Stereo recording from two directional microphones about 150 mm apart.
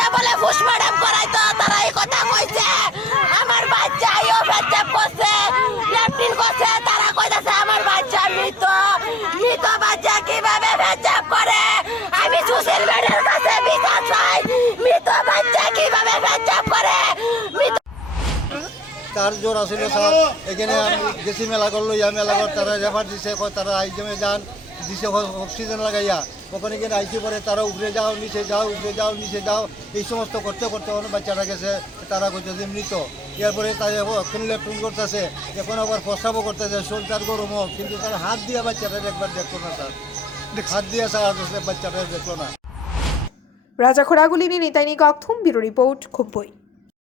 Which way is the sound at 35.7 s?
10° left (ahead or behind).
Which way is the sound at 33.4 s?
5° left (ahead or behind).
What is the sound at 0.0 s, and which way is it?
Music, centre (ahead or behind).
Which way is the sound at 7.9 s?
5° right (ahead or behind).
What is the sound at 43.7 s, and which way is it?
A woman's voice, 30° left (ahead or behind).